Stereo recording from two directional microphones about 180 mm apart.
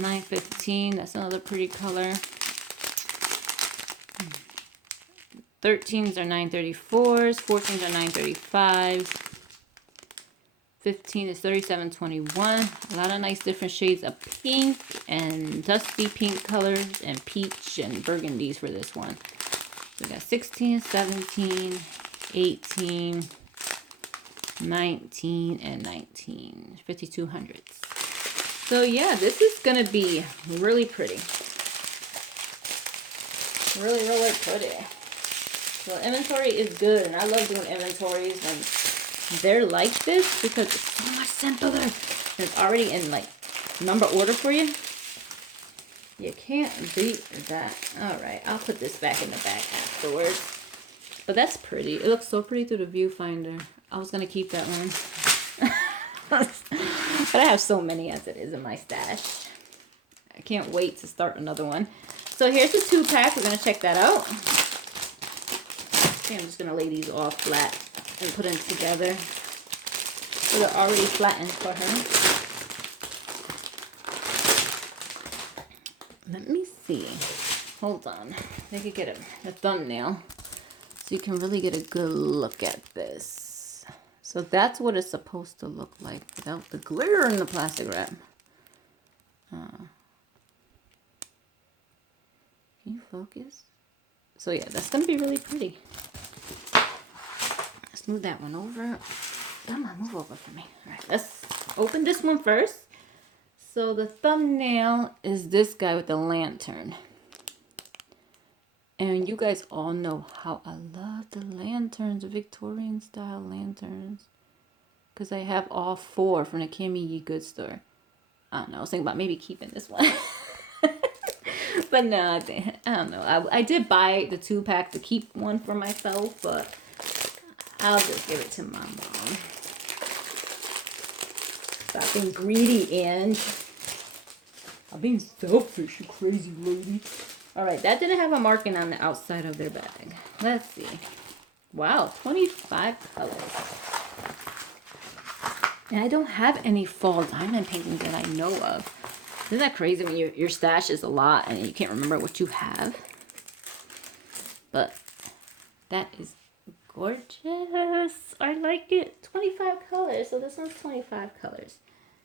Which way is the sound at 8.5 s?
40° right (ahead or behind).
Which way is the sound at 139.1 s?
45° right (ahead or behind).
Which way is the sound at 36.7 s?
45° right (ahead or behind).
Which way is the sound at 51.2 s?
50° right (ahead or behind).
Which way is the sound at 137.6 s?
35° right (ahead or behind).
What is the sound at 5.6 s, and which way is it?
Speech, 45° right (ahead or behind).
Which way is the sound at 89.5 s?
20° right (ahead or behind).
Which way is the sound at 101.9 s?
50° right (ahead or behind).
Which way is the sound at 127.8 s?
45° right (ahead or behind).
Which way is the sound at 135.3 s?
45° right (ahead or behind).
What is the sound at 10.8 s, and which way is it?
Speech, 45° right (ahead or behind).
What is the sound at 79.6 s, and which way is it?
Speech, 35° right (ahead or behind).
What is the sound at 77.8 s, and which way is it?
Speech, 40° right (ahead or behind).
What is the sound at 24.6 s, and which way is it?
Speech, 40° right (ahead or behind).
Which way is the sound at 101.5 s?
25° right (ahead or behind).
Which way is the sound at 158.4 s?
45° right (ahead or behind).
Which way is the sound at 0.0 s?
40° right (ahead or behind).